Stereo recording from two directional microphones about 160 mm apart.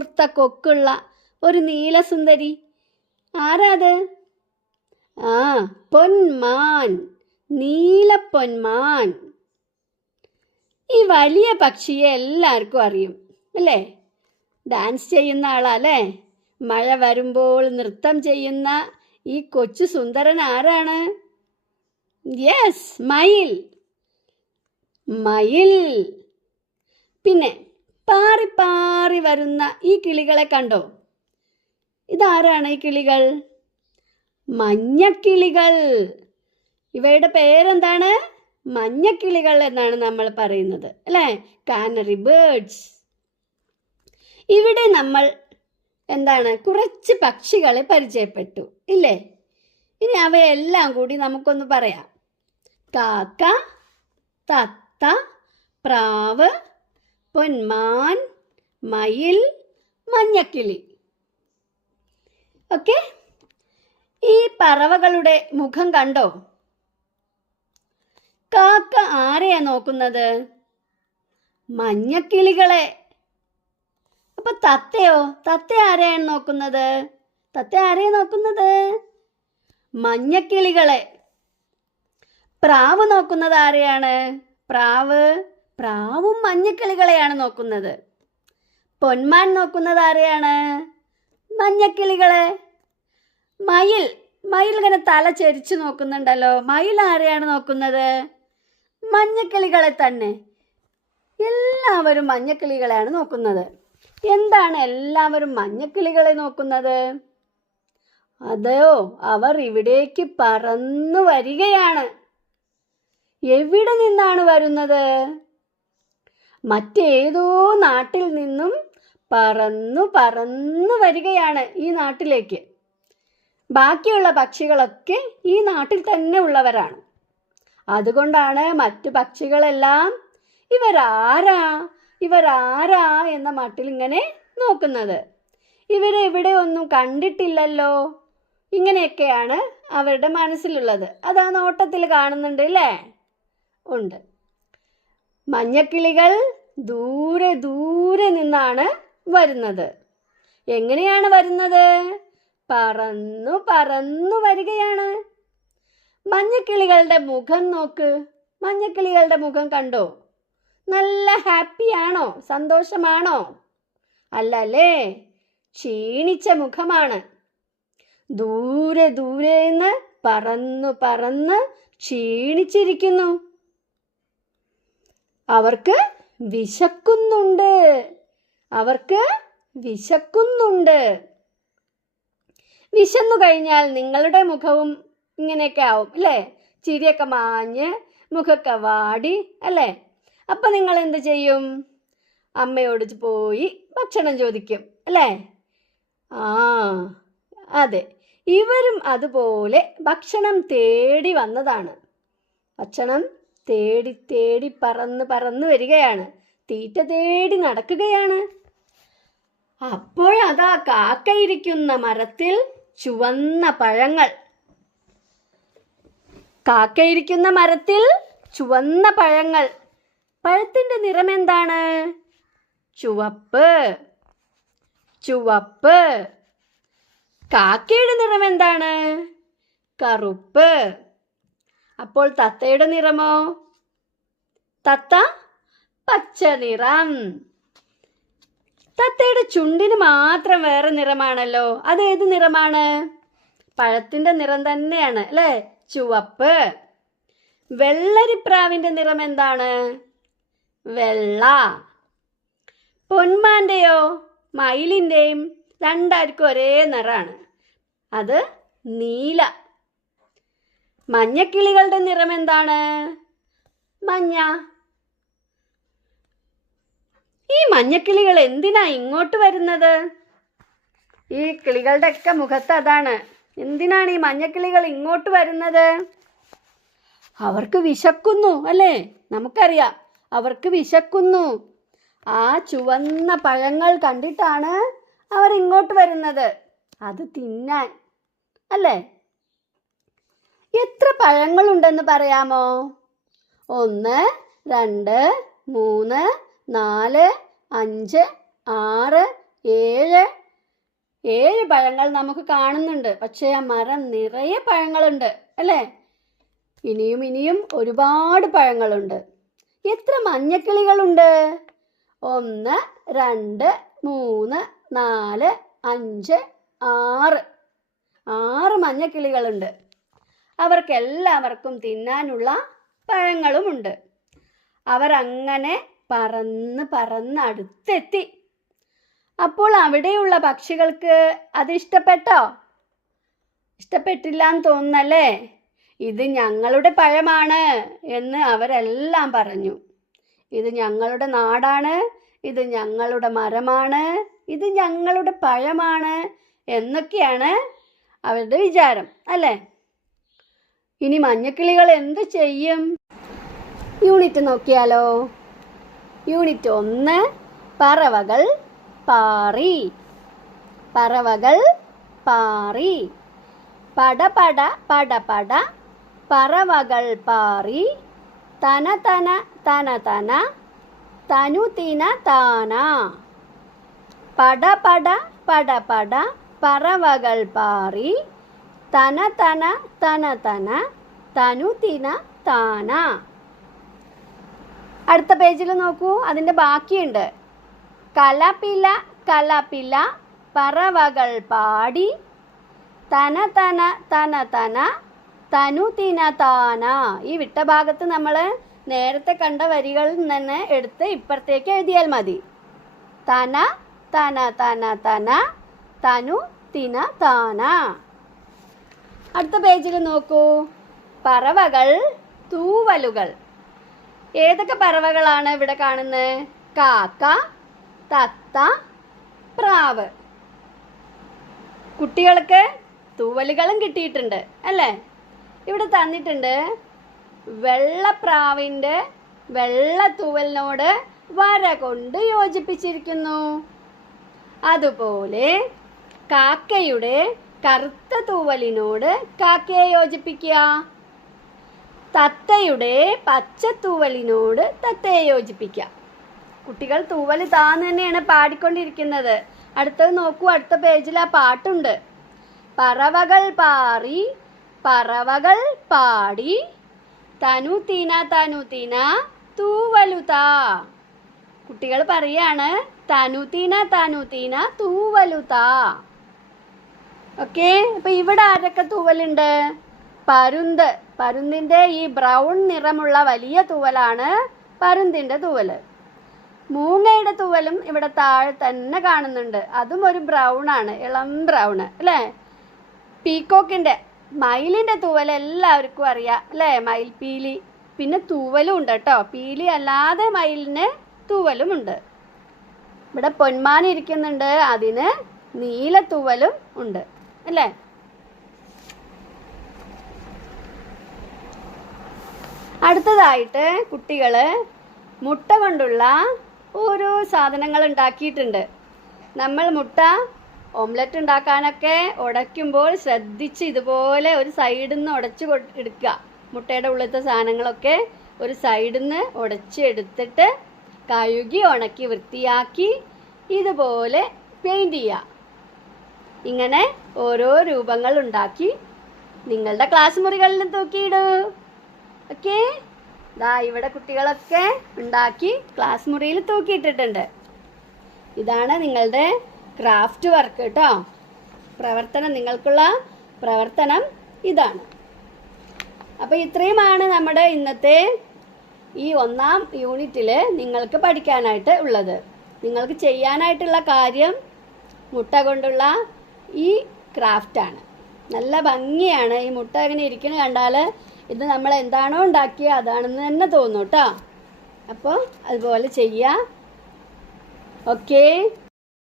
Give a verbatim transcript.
കറുത്ത കൊക്കുള്ള ഒരു നീലസുന്ദരി. ആരാത്? ആ, പൊന്മാൻ, നീലപ്പൊന്മാൻ. ഈ വലിയ പക്ഷിയെ എല്ലാവർക്കും അറിയും അല്ലേ? ഡാൻസ് ചെയ്യുന്ന ആളല്ലേ? മഴ വരുമ്പോൾ നൃത്തം ചെയ്യുന്ന ഈ കൊച്ചു സുന്ദരൻ ആരാണ്? യെസ്, മയിൽ. മയിൽ. പിന്നെ പാറി പാറി വരുന്ന ഈ കിളികളെ കണ്ടോ? ഇതാരാണ് ഈ കിളികൾ? മഞ്ഞക്കിളികൾ. ഇവയുടെ പേരെന്താണ്? മഞ്ഞക്കിളികൾ എന്നാണ് നമ്മൾ പറയുന്നത് അല്ലേ? Canary birds. ഇവിടെ നമ്മൾ എന്താണ് കുറച്ച് പക്ഷികളെ പരിചയപ്പെട്ടു ഇല്ലേ? ഇനി അവയെല്ലാം കൂടി നമുക്കൊന്ന് പറയാം. കാക്ക, തത്ത, പ്രാവ്, പൊന്മാൻ, മയിൽ, മഞ്ഞക്കിളി. ഓക്കെ, ഈ പറവകളുടെ മുഖം കണ്ടോ? കാക്ക ആരെയാ നോക്കുന്നത്? മഞ്ഞക്കിളികളെ. അപ്പൊ തത്തയോ? തത്ത ആരെയാണ് നോക്കുന്നത്? തത്ത ആരെയാ നോക്കുന്നത്? മഞ്ഞക്കിളികളെ. പ്രാവ് നോക്കുന്നത് ആരെയാണ്? പ്രാവ് പ്രാവും മഞ്ഞക്കിളികളെയാണ് നോക്കുന്നത്. പൊന്മാൻ നോക്കുന്നത് ആരെയാണ്? മഞ്ഞക്കിളികളെ. മയിൽ മയിൽ ഇങ്ങനെ തല ചെരിച്ചു നോക്കുന്നുണ്ടല്ലോ. മയിൽ ആരെയാണ് നോക്കുന്നത്? മഞ്ഞക്കിളികളെ തന്നെ. എല്ലാവരും മഞ്ഞക്കിളികളെയാണ് നോക്കുന്നത്. എന്താണ് എല്ലാവരും മഞ്ഞക്കിളികളെ നോക്കുന്നത്? അതെയോ, അവർ ഇവിടേക്ക് പറന്നു വരികയാണ്. എവിടെ നിന്നാണ് വരുന്നത്? മറ്റേതോ നാട്ടിൽ നിന്നും പറന്നു പറന്നു വരികയാണ് ഈ നാട്ടിലേക്ക്. ബാക്കിയുള്ള പക്ഷികളൊക്കെ ഈ നാട്ടിൽ തന്നെ ഉള്ളവരാണ്. അതുകൊണ്ടാണ് മറ്റു പക്ഷികളെല്ലാം ഇവരാരാ ഇവരാരാ എന്ന മട്ടിൽ ഇങ്ങനെ നോക്കുന്നത്. ഇവരെ ഇവിടെ ഒന്നും കണ്ടിട്ടില്ലല്ലോ. ഇങ്ങനെയൊക്കെയാണ് അവരുടെ മനസ്സിലുള്ളത്. അതാ നോട്ടത്തിൽ കാണുന്നുണ്ട് അല്ലേ? ഉണ്ട്. മഞ്ഞക്കിളികൾ ദൂരെ ദൂരെ നിന്നാണ് വരുന്നത്. എങ്ങനെയാണ് വരുന്നത്? പറന്നു പറന്നു വരികയാണ്. മഞ്ഞക്കിളികളുടെ മുഖം നോക്ക്. മഞ്ഞക്കിളികളുടെ മുഖം കണ്ടോ? നല്ല ഹാപ്പിയാണോ? സന്തോഷമാണോ? അല്ലല്ലേ, ക്ഷീണിച്ച മുഖമാണ്. ദൂരെ ദൂരെന്ന് പറന്നു പറന്ന് ക്ഷീണിച്ചിരിക്കുന്നു. അവർക്ക് വിശക്കുന്നുണ്ട്. അവർക്ക് വിശക്കുന്നുണ്ട്. വിശന്നു കഴിഞ്ഞാൽ നിങ്ങളുടെ മുഖവും ഇങ്ങനെയൊക്കെ ആവും അല്ലേ? ചിരിയൊക്കെ മാഞ്ഞ് മുഖമൊക്കെ വാടി അല്ലേ? അപ്പം നിങ്ങൾ എന്ത് ചെയ്യും? അമ്മയോട് പോയി ഭക്ഷണം ചോദിക്കും അല്ലേ? ആ അതെ, ഇവരും അതുപോലെ ഭക്ഷണം തേടി വന്നതാണ്. ഭക്ഷണം തേടി തേടി പറന്ന് പറന്ന് വരികയാണ്. തീറ്റ തേടി നടക്കുകയാണ്. അപ്പോഴതാ കാക്കയിരിക്കുന്ന മരത്തിൽ ചുവന്ന പഴങ്ങൾ. കാക്കയിരിക്കുന്ന മരത്തിൽ ചുവന്ന പഴങ്ങൾ. പഴത്തിൻ്റെ നിറം എന്താണ്? ചുവപ്പ്. ചുവപ്പ്. കാക്കയുടെ നിറം എന്താണ്? കറുപ്പ്. അപ്പോൾ തത്തയുടെ നിറമോ? തത്ത പച്ച നിറം. തത്തയുടെ ചുണ്ടിന് മാത്രം വേറെ നിറമാണല്ലോ. അത് ഏത് നിറമാണ്? പഴത്തിൻ്റെ നിറം തന്നെയാണ് അല്ലേ? ചുവപ്പ്. വെള്ളരിപ്രാവിൻ്റെ നിറം എന്താണ്? വെള്ള. പൊന്മാൻ്റെയോ മയിലിൻ്റെയും രണ്ടാർക്കും ഒരേ നിറമാണ്. അത് നീല. മഞ്ഞക്കിളികളുടെ നിറം എന്താണ്? മഞ്ഞ. ഈ മഞ്ഞക്കിളികൾ എന്തിനാ ഇങ്ങോട്ട് വരുന്നത്? ഈ കിളികളുടെ ഒക്കെ മുഖത്ത് അതാണ്. എന്തിനാണ് ഈ മഞ്ഞക്കിളികൾ ഇങ്ങോട്ട് വരുന്നത്? അവർക്ക് വിശക്കുന്നു അല്ലേ? നമുക്കറിയാം, അവർക്ക് വിശക്കുന്നു. ആ ചുവന്ന പഴങ്ങൾ കണ്ടിട്ടാണ് അവർ ഇങ്ങോട്ട് വരുന്നത്. അത് തിന്നാൻ അല്ലേ? എത്ര പഴങ്ങളുണ്ടെന്ന് പറയാമോ? ഒന്ന്, രണ്ട്, മൂന്ന്, നാല്, അഞ്ച്, ആറ്, ഏഴ്, ഏഴ് പഴങ്ങൾ നമുക്ക് കാണുന്നുണ്ട്, പക്ഷേ ആ മരം നിറയെ പഴങ്ങളുണ്ട് അല്ലേ? ഇനിയും ഇനിയും ഒരുപാട് പഴങ്ങളുണ്ട്. എത്ര മഞ്ഞക്കിളികളുണ്ട്? ഒന്ന്, രണ്ട്, മൂന്ന്, നാല്, അഞ്ച്, ആറ്. ആറ് മഞ്ഞക്കിളികളുണ്ട്. അവർക്കെല്ലാവർക്കും തിന്നാനുള്ള പഴങ്ങളുമുണ്ട്. അവരങ്ങനെ പറന്ന് പറന്ന് അടുത്തെത്തി. അപ്പോൾ അവിടെയുള്ള പക്ഷികൾക്ക് അത് ഇഷ്ടപ്പെട്ടോ? ഇഷ്ടപ്പെട്ടില്ല എന്ന് തോന്നുന്നല്ലേ? ഇത് ഞങ്ങളുടെ പഴമാണ് എന്ന് അവരെല്ലാം പറഞ്ഞു. ഇത് ഞങ്ങളുടെ നാടാണ്, ഇത് ഞങ്ങളുടെ മരമാണ്, ഇത് ഞങ്ങളുടെ പഴമാണ് എന്നൊക്കെയാണ് അവരുടെ വിചാരം അല്ലേ? ഇനി മഞ്ഞക്കിളികൾ എന്ത് ചെയ്യും? യൂണിറ്റ് നോക്കിയാലോ. യൂണിറ്റ് ഒന്ന്, പറവകൾ പാറി. പറവകൾ പാറി. പടപട പടപട പറവകൾ പാറി. തന തന തന തന തനുതിന താന. പടപട പടപട പറവകൾ പാറി. തന തന തന തന തനുതിന താന. അടുത്ത പേജിൽ നോക്കൂ, അതിൻ്റെ ബാക്കിയുണ്ട്. കലപില കലപില പറവകൾ പാടി. തന തന തന തന തനുതിന താന. ഈ വിട്ട ഭാഗത്ത് നമ്മൾ നേരത്തെ കണ്ട വരികളിൽ നിന്ന് എടുത്ത് ഇപ്പുറത്തേക്ക് എഴുതിയാൽ മതി. തന തന തന തന തനുതിന താന. അടുത്ത പേജിൽ നോക്കൂ, പറവകൾ തൂവലുകൾ. ഏതൊക്കെ പറവകളാണ് ഇവിടെ കാണുന്നത്? കാക്ക, തത്ത, പ്രാവ്. കുട്ടികൾക്ക് തൂവലുകളും കിട്ടിയിട്ടുണ്ട് അല്ലേ? ഇവിടെ തന്നിട്ടുണ്ട് വെള്ളപ്രാവിൻ്റെ വെള്ള തൂവലിനോട് വര കൊണ്ട് യോജിപ്പിച്ചിരിക്കുന്നു. അതുപോലെ കാക്കയുടെ കറുത്ത തൂവലിനോട് കാക്കയെ യോജിപ്പിക്കുക. തത്തയുടെ പച്ച തൂവലിനോട് തത്തയെ യോജിപ്പിക്കുക. കുട്ടികൾ തൂവൽ താന്ന് തന്നെയാണ് പാടിക്കൊണ്ടിരിക്കുന്നത്. അടുത്തത് നോക്കൂ, അടുത്ത പേജിൽ ആ പാട്ടുണ്ട്. പറവകൾ പാറി പറവകൾ പാടി. തനുതിന തനുതിന തൂവലുതാ. കുട്ടികൾ പറയാണ് തനുതിന തനുതിന തൂവലുതാ. ഓക്കെ, അപ്പൊ ഇവിടെ ആരൊക്കെ തൂവലുണ്ട്? പരുന്ത്. പരുന്തിൻ്റെ ഈ ബ്രൗൺ നിറമുള്ള വലിയ തൂവലാണ് പരുന്തിൻ്റെ തൂവല്. മൂങ്ങയുടെ തൂവലും ഇവിടെ താഴെ തന്നെ കാണുന്നുണ്ട്. അതും ഒരു ബ്രൗൺ ആണ്, ഇളം ബ്രൗണ് അല്ലേ? പീക്കോക്കിൻ്റെ മയിലിൻ്റെ തൂവൽ എല്ലാവർക്കും അറിയാം അല്ലേ? മയിൽ പീലി. പിന്നെ തൂവലും ഉണ്ട് കേട്ടോ. പീലി അല്ലാതെ മയിലിന് തൂവലും ഉണ്ട്. ഇവിടെ പൊന്മാൻ ഇരിക്കുന്നുണ്ട്, അതിന് നീല തൂവലും ഉണ്ട് അല്ലേ? അടുത്തതായിട്ട് കുട്ടികൾ മുട്ട കൊണ്ടുള്ള ഓരോ സാധനങ്ങൾ ഉണ്ടാക്കിയിട്ടുണ്ട്. നമ്മൾ മുട്ട ഓംലെറ്റ് ഉണ്ടാക്കാനൊക്കെ ഉടയ്ക്കുമ്പോൾ ശ്രദ്ധിച്ച് ഇതുപോലെ ഒരു സൈഡിൽ നിന്ന് ഉടച്ച് എടുക്കുക. മുട്ടയുടെ ഉള്ളിലത്തെ സാധനങ്ങളൊക്കെ ഒരു സൈഡിൽ നിന്ന് ഉടച്ച് എടുത്തിട്ട് കഴുകി ഉണക്കി വൃത്തിയാക്കി ഇതുപോലെ പെയിൻറ്റ് ചെയ്യുക. ഇങ്ങനെ ഓരോ രൂപങ്ങൾ ഉണ്ടാക്കി നിങ്ങളുടെ ക്ലാസ് മുറികളിൽ തൂക്കിയിടൂ. ഓക്കെ, ദാ ഇവിടെ കുട്ടികളൊക്കെ ഉണ്ടാക്കി ക്ലാസ് മുറിയിൽ തൂക്കിയിട്ടിട്ടുണ്ട്. ഇതാണ് നിങ്ങളുടെ ക്രാഫ്റ്റ് വർക്ക് കേട്ടോ. പ്രവർത്തനം, നിങ്ങൾക്കുള്ള പ്രവർത്തനം ഇതാണ്. അപ്പോൾ ഇത്രയുമാണ് നമ്മുടെ ഇന്നത്തെ ഈ ഒന്നാം യൂണിറ്റിൽ നിങ്ങൾക്ക് പഠിക്കാനായിട്ട് ഉള്ളത്. നിങ്ങൾക്ക് ചെയ്യാനായിട്ടുള്ള കാര്യം മുട്ട കൊണ്ടുള്ള ഈ ക്രാഫ്റ്റാണ്. നല്ല ഭംഗിയാണ്. ഈ മുട്ട ഇങ്ങനെ ഇരിക്കുന്നത് കണ്ടാൽ ഇത് നമ്മൾ എന്താണോ ഉണ്ടാക്കിയത് അതാണെന്ന് തന്നെ തോന്നും കേട്ടോ. അപ്പോൾ അതുപോലെ ചെയ്യുക. ഓക്കേ.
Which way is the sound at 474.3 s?
25° right (ahead or behind).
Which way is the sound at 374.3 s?
30° right (ahead or behind).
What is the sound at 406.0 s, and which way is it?
A woman's voice, centre (ahead or behind).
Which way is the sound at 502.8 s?
35° right (ahead or behind).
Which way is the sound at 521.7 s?
30° right (ahead or behind).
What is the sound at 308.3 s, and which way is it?
A woman's voice, 30° right (ahead or behind).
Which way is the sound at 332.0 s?
25° right (ahead or behind).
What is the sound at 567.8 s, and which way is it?
A woman's voice, 35° right (ahead or behind).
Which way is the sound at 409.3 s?
30° right (ahead or behind).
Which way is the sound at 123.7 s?
35° right (ahead or behind).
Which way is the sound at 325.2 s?
35° right (ahead or behind).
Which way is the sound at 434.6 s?
35° right (ahead or behind).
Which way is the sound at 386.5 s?
Centre (ahead or behind).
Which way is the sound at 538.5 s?
40° right (ahead or behind).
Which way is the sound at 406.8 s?
20° right (ahead or behind).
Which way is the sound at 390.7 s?
30° right (ahead or behind).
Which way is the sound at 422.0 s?
40° right (ahead or behind).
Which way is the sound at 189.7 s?
35° right (ahead or behind).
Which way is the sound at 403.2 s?
Centre (ahead or behind).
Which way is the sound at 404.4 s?
25° right (ahead or behind).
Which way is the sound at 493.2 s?
25° right (ahead or behind).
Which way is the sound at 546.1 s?
45° right (ahead or behind).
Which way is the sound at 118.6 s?
30° right (ahead or behind).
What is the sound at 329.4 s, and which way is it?
A woman's voice, 30° right (ahead or behind).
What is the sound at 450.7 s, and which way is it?
A woman's voice, 25° right (ahead or behind).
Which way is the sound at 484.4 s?
35° right (ahead or behind).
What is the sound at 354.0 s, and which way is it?
Speech, 20° right (ahead or behind).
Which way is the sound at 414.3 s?
35° right (ahead or behind).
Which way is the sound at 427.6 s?
30° right (ahead or behind).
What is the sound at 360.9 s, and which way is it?
A woman's voice, 25° right (ahead or behind).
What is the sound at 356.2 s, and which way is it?
A woman's voice, 20° right (ahead or behind).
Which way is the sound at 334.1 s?
40° right (ahead or behind).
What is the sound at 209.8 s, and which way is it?
A woman's voice, 40° right (ahead or behind).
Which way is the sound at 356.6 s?
35° right (ahead or behind).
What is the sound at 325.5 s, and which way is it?
Speech, 55° right (ahead or behind).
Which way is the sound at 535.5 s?
40° right (ahead or behind).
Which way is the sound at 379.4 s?
25° right (ahead or behind).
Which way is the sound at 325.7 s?
40° right (ahead or behind).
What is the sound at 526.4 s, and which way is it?
A woman's voice, 35° right (ahead or behind).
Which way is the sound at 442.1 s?
35° right (ahead or behind).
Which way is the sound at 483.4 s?
Centre (ahead or behind).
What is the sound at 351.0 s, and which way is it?
A woman's voice, 55° right (ahead or behind).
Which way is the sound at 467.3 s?
35° right (ahead or behind).